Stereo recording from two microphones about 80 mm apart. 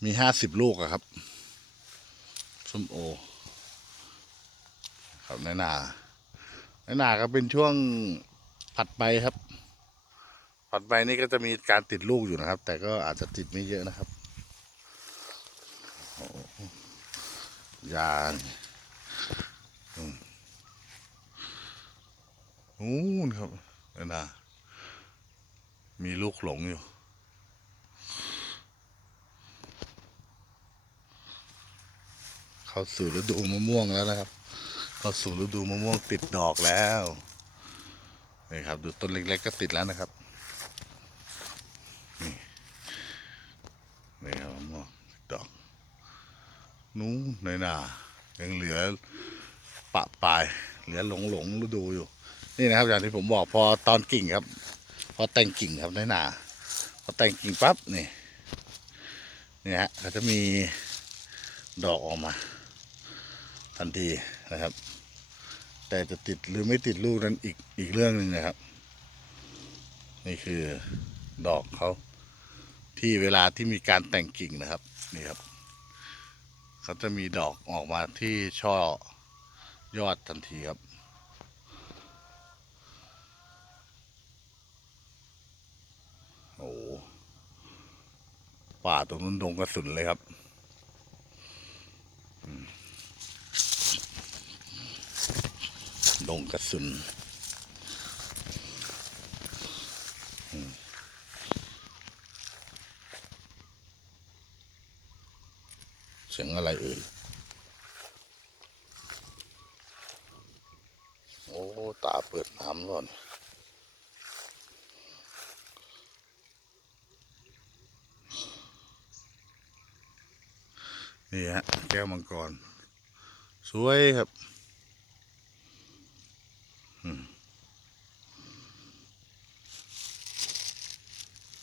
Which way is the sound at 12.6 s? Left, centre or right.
Right.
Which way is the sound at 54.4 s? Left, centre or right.
Right.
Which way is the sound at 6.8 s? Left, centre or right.
Right.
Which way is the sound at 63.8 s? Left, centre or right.
Right.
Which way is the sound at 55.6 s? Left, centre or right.
Right.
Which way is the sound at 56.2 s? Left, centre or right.
Right.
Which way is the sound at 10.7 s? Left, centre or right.
Right.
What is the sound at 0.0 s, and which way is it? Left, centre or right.
Speech, right.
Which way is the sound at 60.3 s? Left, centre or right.
Right.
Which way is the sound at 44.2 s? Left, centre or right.
Centre.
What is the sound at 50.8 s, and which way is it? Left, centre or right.
Speech, right.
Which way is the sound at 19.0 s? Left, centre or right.
Right.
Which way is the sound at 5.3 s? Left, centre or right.
Right.